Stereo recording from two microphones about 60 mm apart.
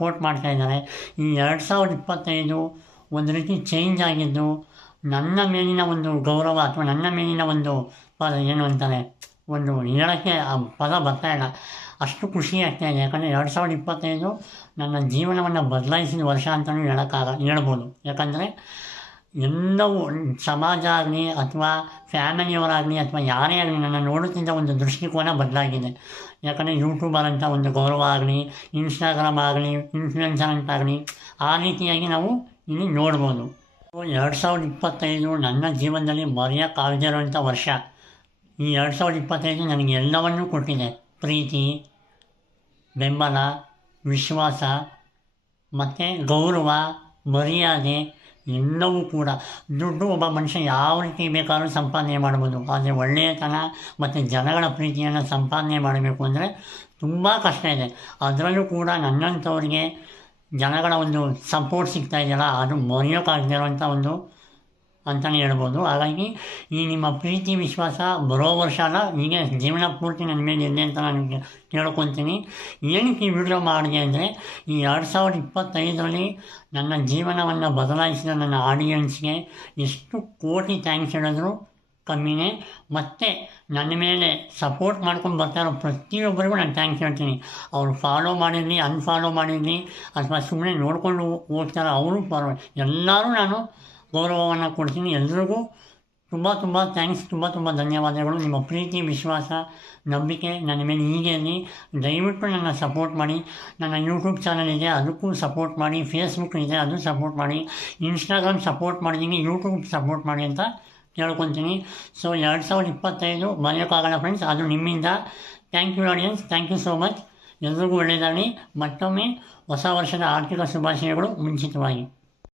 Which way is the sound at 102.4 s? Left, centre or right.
Right.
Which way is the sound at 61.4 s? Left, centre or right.
Right.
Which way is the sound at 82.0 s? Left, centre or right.
Right.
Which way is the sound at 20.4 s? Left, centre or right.
Right.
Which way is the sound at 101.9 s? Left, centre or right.
Centre.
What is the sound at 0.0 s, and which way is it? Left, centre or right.
Speech, right.